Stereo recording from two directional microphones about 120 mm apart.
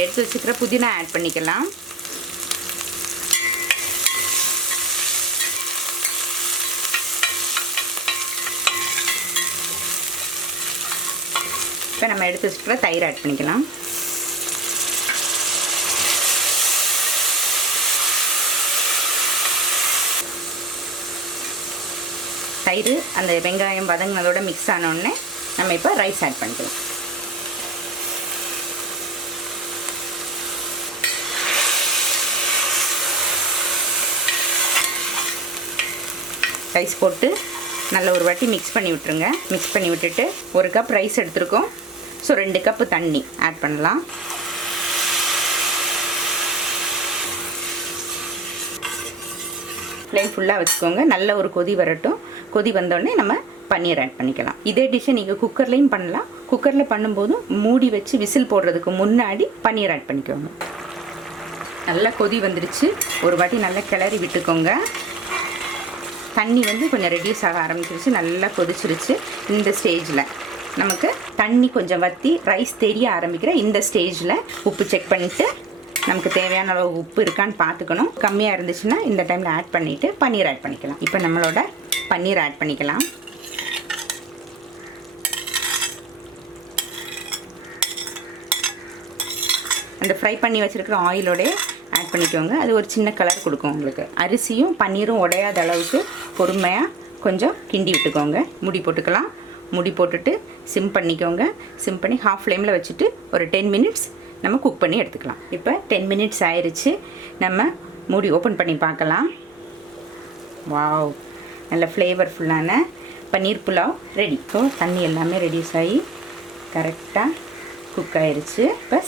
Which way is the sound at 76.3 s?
30° right (ahead or behind).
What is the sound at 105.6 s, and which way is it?
Cutlery, 25° right (ahead or behind).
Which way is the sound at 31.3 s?
5° left (ahead or behind).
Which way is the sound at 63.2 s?
30° right (ahead or behind).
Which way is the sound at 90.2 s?
30° right (ahead or behind).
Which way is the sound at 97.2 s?
25° right (ahead or behind).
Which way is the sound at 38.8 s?
35° right (ahead or behind).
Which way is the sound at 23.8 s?
45° right (ahead or behind).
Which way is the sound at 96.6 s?
30° right (ahead or behind).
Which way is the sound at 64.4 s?
35° right (ahead or behind).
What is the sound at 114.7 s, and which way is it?
A woman's voice, 40° right (ahead or behind).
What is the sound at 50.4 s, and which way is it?
A woman's voice, 25° right (ahead or behind).